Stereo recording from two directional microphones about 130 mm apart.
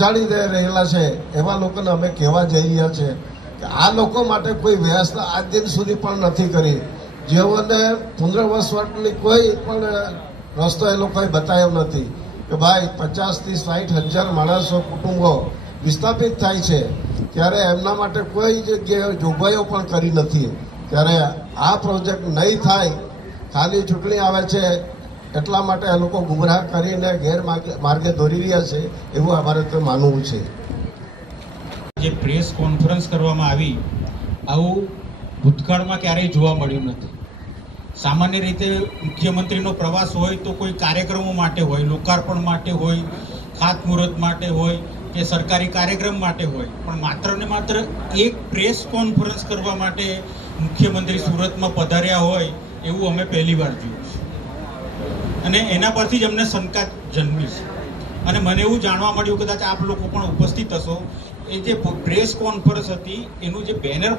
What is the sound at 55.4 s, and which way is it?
A man's voice, 55° right (ahead or behind).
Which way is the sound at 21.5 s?
30° right (ahead or behind).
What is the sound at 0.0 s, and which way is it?
A man's voice, 35° right (ahead or behind).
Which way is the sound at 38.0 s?
50° right (ahead or behind).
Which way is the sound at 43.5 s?
50° right (ahead or behind).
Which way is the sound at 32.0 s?
45° right (ahead or behind).